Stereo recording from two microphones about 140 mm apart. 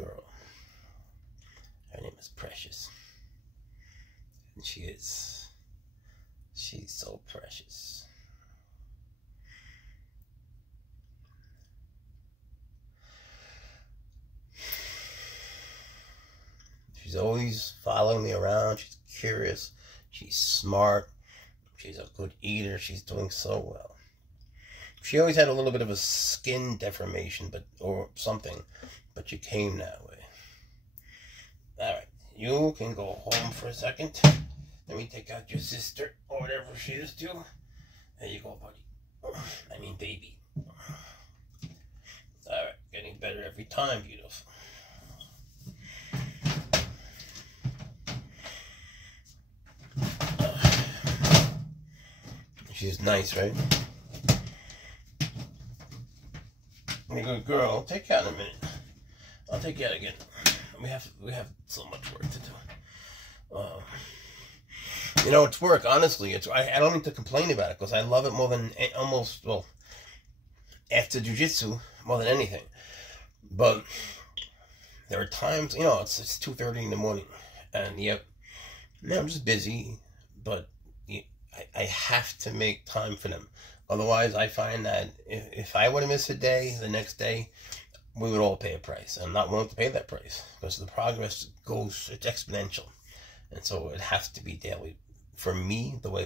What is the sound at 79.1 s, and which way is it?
Speech, 50° right (ahead or behind).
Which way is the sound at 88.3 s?
50° right (ahead or behind).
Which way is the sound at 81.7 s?
50° right (ahead or behind).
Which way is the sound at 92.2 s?
50° right (ahead or behind).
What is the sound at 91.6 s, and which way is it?
Speech, 35° right (ahead or behind).